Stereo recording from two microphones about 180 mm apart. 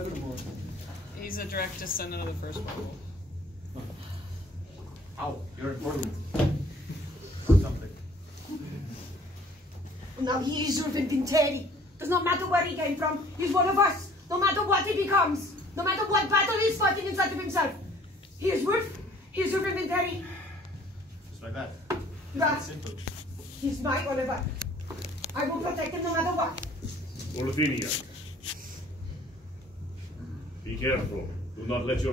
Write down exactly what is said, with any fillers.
He's a direct descendant of the first werewolf. Ow, you're important. Or something. Now he is Reuben Pinteri. Does not matter where he came from. He's one of us. No matter what he becomes. No matter what battle he's fighting inside of himself. He is Wolf. He is Reuben Pinteri. Just like that. That. Simple. He's my Oliver. I will protect him no matter what. Olivia. Be careful. Do not let your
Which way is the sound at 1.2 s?
55° left (ahead or behind).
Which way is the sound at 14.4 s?
15° right (ahead or behind).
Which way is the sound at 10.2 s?
25° right (ahead or behind).